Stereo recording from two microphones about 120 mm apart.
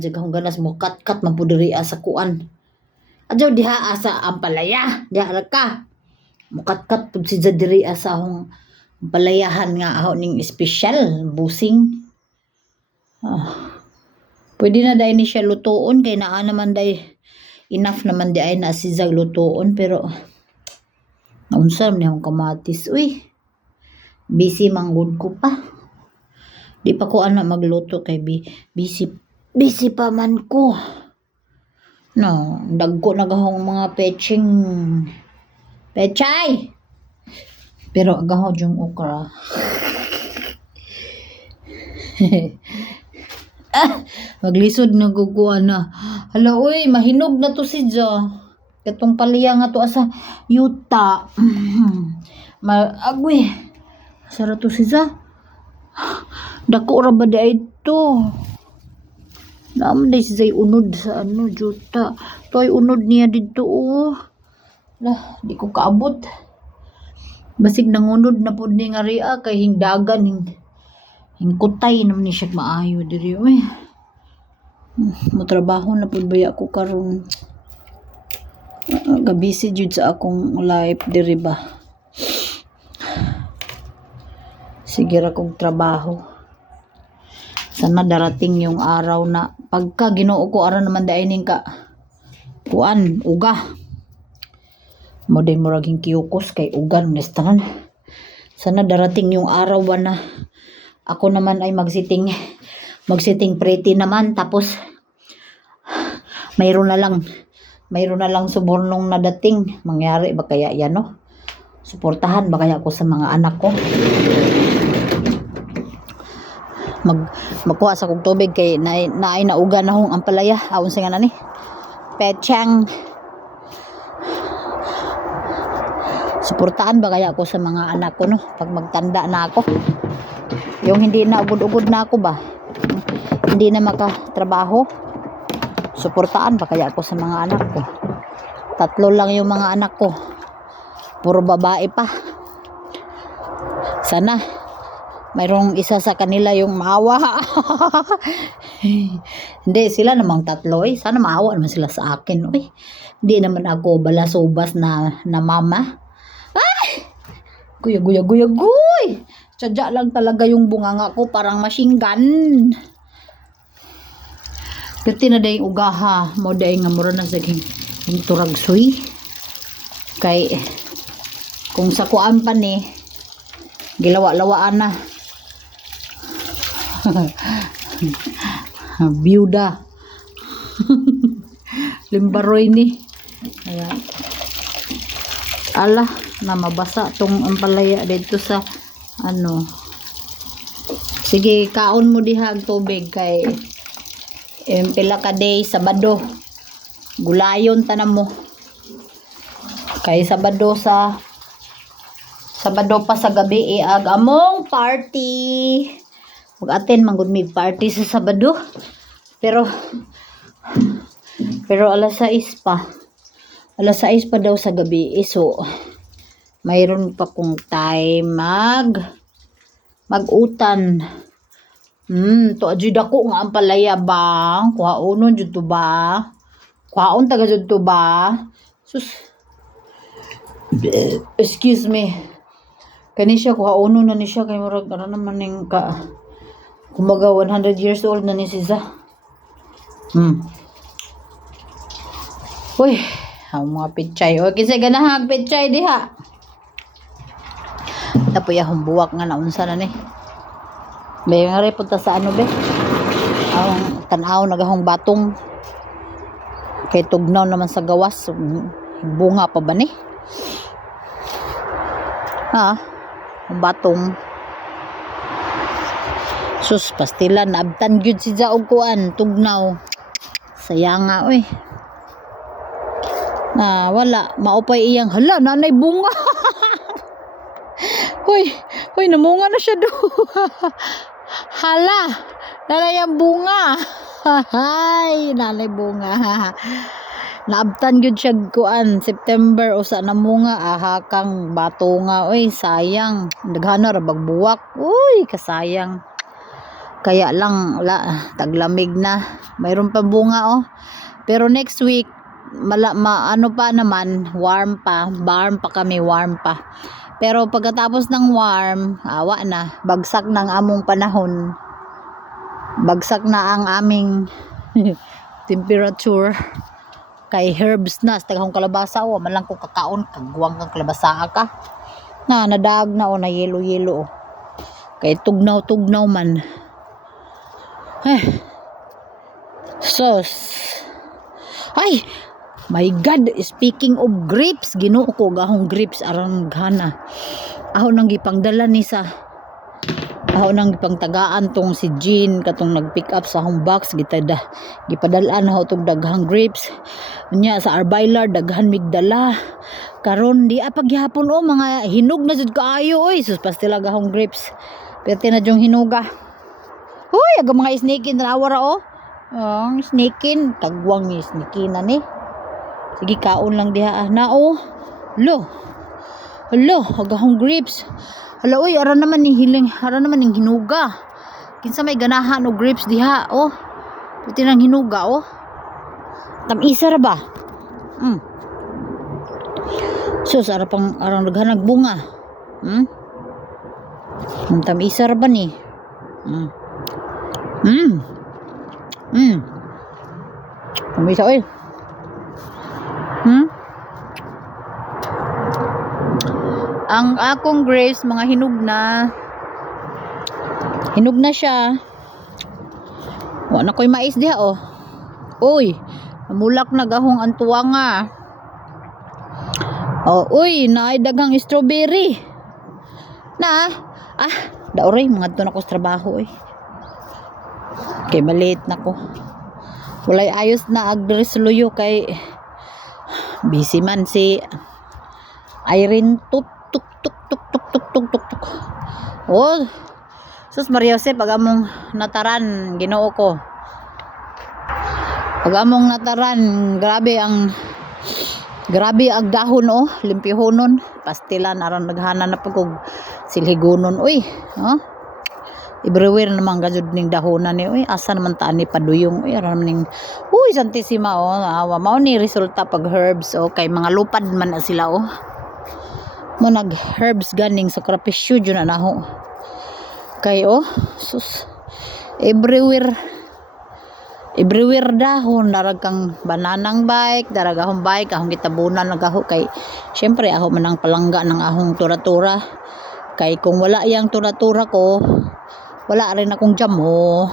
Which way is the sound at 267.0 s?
70° right (ahead or behind).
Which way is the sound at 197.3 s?
50° right (ahead or behind).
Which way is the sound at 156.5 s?
45° right (ahead or behind).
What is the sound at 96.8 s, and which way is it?
Speech, 45° right (ahead or behind).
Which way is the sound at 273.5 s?
50° right (ahead or behind).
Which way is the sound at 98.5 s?
50° right (ahead or behind).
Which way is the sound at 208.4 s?
25° right (ahead or behind).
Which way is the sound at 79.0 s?
60° right (ahead or behind).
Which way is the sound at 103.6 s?
25° right (ahead or behind).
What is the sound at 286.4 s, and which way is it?
Gasp, 60° left (ahead or behind).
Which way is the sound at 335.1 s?
55° right (ahead or behind).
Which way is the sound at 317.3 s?
65° right (ahead or behind).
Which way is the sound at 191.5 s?
30° right (ahead or behind).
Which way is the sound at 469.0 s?
35° right (ahead or behind).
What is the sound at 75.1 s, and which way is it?
Speech, 60° right (ahead or behind).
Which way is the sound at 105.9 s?
10° right (ahead or behind).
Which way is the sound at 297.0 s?
25° right (ahead or behind).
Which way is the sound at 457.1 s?
60° right (ahead or behind).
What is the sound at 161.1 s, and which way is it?
Speech, 50° right (ahead or behind).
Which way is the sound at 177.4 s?
35° right (ahead or behind).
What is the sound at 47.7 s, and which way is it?
A woman's voice, 55° right (ahead or behind).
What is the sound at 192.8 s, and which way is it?
Speech, 35° right (ahead or behind).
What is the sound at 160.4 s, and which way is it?
Speech, 35° right (ahead or behind).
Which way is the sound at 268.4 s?
35° right (ahead or behind).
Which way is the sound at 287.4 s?
50° left (ahead or behind).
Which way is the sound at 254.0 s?
30° right (ahead or behind).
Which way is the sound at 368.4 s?
25° right (ahead or behind).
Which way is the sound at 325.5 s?
85° right.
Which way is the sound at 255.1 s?
50° right (ahead or behind).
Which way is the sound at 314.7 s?
60° right (ahead or behind).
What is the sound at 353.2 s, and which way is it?
Speech, 90° right.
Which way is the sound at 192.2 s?
55° right (ahead or behind).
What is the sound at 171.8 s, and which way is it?
Speech, 35° right (ahead or behind).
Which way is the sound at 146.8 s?
30° right (ahead or behind).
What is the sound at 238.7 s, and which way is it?
A woman's voice, 10° right (ahead or behind).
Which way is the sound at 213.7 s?
55° right (ahead or behind).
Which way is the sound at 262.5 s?
25° right (ahead or behind).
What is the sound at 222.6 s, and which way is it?
Speech, 5° right (ahead or behind).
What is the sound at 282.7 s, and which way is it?
A woman's voice, 30° left (ahead or behind).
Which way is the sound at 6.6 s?
20° right (ahead or behind).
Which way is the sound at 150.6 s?
20° right (ahead or behind).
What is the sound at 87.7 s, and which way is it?
Speech, centre (ahead or behind).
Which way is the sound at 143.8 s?
45° right (ahead or behind).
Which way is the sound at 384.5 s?
50° right (ahead or behind).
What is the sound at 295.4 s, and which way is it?
Speech, 10° right (ahead or behind).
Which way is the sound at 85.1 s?
35° right (ahead or behind).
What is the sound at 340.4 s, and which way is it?
Speech, 70° right (ahead or behind).